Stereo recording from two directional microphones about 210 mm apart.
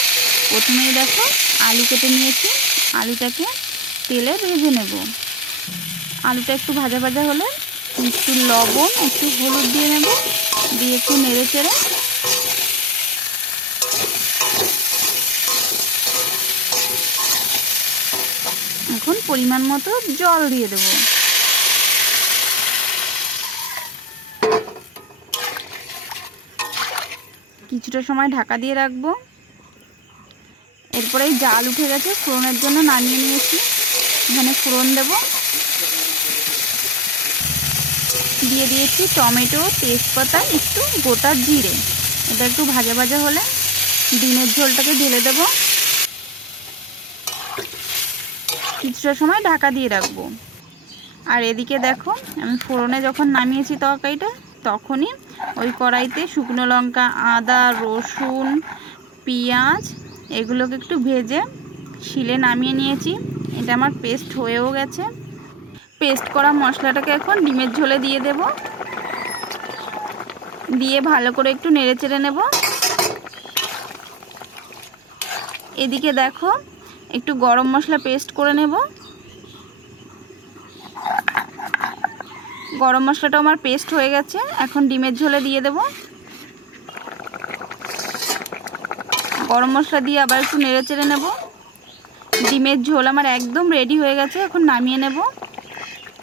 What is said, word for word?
প্রথমেই দেখো আলু কেটে নিয়েছি, আলুটাকে তেলে ভেজে নেব। আলুটা একটু ভাজা ভাজা হলে একটু লবণ একটু হলুদ দিয়ে নেব, দিয়ে একটু নেড়ে চেড়ে এখন পরিমাণ মতো জল দিয়ে দেব। কিছুটা সময় ঢাকা দিয়ে রাখবো। এরপরে জাল উঠে গেছে, ফোড়নের জন্য নামিয়ে নিয়েছি। এখানে ফোড়ন দেব, দিয়ে দিয়েছি টমেটো, তেজপাতা, একটু গোটা জিরে। এটা একটু ভাজা ভাজা হলে ডিমের ঝোলটাকে ঢেলে দেব। কিছুটা সময় ঢাকা দিয়ে রাখবো। আর এদিকে দেখো আমি ফোড়নে যখন নামিয়েছি তরকারিটা, তখনই ওই কড়াইতে শুকনো লঙ্কা, আদা, রসুন, পেঁয়াজ এগুলোকে একটু ভেজে শিলে নামিয়ে নিয়েছি। এটা আমার পেস্ট হয়েও গেছে। পেস্ট করা মশলাটাকে এখন ডিমের ঝোলে দিয়ে দেব, দিয়ে ভালো করে একটু নেড়ে চেড়ে নেব। এদিকে দেখো একটু গরম মশলা পেস্ট করে নেব। গরম মশলাটা আমার পেস্ট হয়ে গেছে, এখন ডিমের ঝোলে দিয়ে দেব। গরম মশলা দিয়ে আবার একটু নেড়ে চেড়ে নেব। ডিমের ঝোল আমার একদম রেডি হয়ে গেছে, এখন নামিয়ে নেব।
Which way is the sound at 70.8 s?
20° right (ahead or behind).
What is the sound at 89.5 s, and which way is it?
Speech, 20° right (ahead or behind).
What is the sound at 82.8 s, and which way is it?
Speech, 20° right (ahead or behind).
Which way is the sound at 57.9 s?
20° right (ahead or behind).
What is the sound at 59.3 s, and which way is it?
Speech, 20° right (ahead or behind).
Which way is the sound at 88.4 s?
15° left (ahead or behind).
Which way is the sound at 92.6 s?
20° right (ahead or behind).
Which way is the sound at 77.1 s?
20° right (ahead or behind).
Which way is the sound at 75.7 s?
25° right (ahead or behind).